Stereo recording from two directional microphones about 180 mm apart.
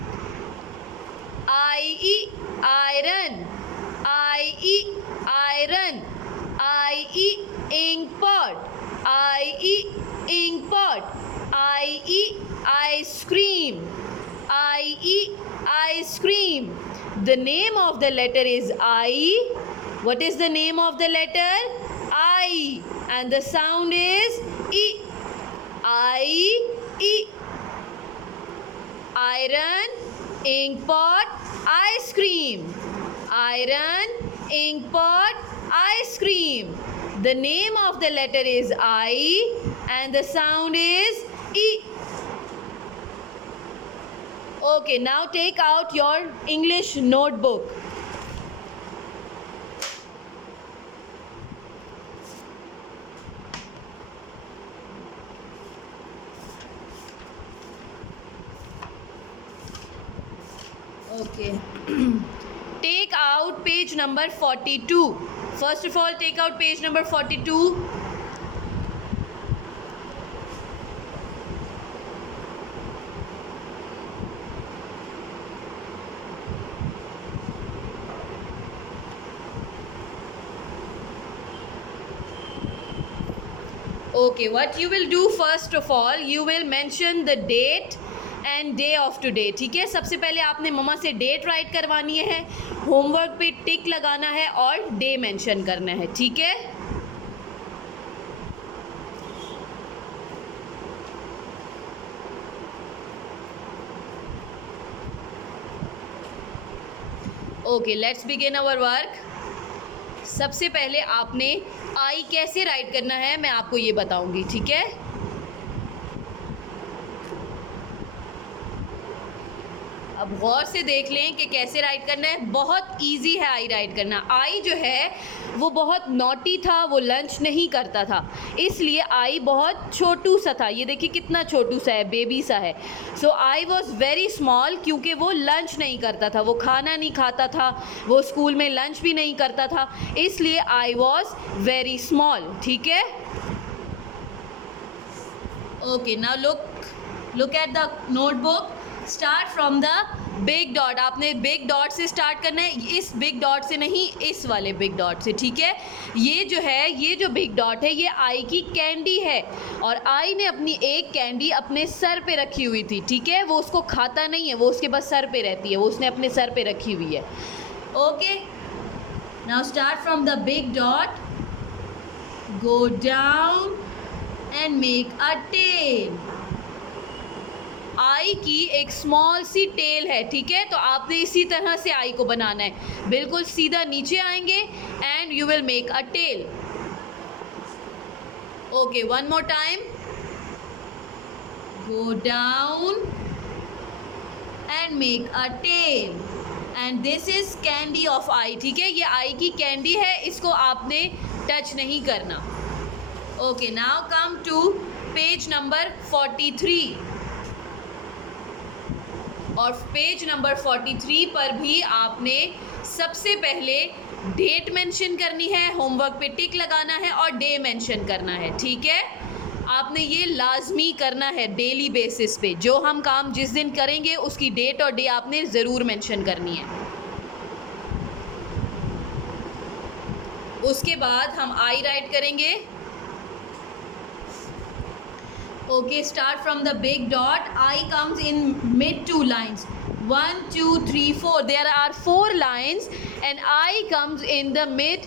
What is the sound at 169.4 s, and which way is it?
A woman's voice, 60° left (ahead or behind).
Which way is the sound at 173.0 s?
65° left (ahead or behind).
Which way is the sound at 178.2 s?
55° left (ahead or behind).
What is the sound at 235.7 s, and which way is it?
A woman's voice, 65° left (ahead or behind).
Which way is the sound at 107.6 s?
55° left (ahead or behind).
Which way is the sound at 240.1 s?
60° left (ahead or behind).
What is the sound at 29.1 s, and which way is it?
A woman's voice, 50° left (ahead or behind).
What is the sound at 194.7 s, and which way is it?
Music, 65° left (ahead or behind).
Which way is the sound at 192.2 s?
65° left (ahead or behind).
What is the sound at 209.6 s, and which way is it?
A woman's voice, 55° left (ahead or behind).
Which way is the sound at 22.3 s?
45° left (ahead or behind).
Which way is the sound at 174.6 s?
60° left (ahead or behind).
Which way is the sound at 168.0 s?
65° left (ahead or behind).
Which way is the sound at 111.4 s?
55° left (ahead or behind).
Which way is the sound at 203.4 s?
70° left (ahead or behind).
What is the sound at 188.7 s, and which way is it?
Music, 60° left (ahead or behind).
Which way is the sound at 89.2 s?
45° left (ahead or behind).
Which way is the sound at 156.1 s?
60° left (ahead or behind).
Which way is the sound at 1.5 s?
45° left (ahead or behind).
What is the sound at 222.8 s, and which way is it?
A woman's voice, 60° left (ahead or behind).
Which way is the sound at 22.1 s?
45° left (ahead or behind).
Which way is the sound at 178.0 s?
65° left (ahead or behind).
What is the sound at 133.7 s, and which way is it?
A woman's voice, 45° left (ahead or behind).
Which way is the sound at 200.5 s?
55° left (ahead or behind).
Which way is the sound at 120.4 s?
55° left (ahead or behind).